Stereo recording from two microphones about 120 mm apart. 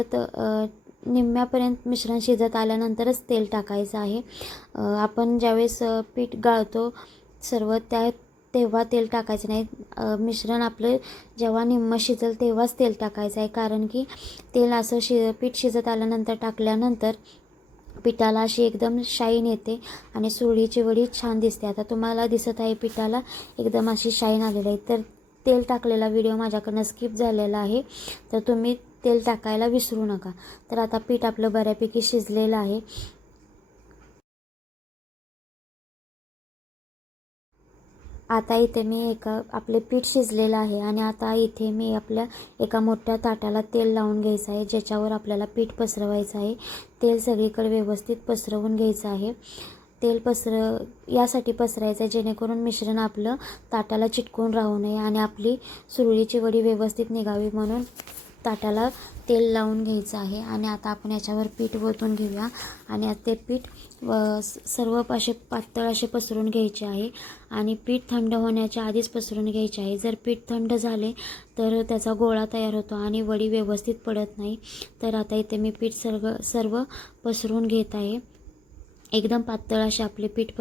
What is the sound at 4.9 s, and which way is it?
A woman's voice, 10° left (ahead or behind).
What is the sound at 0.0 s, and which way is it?
A woman's voice, 10° left (ahead or behind).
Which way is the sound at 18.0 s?
10° left (ahead or behind).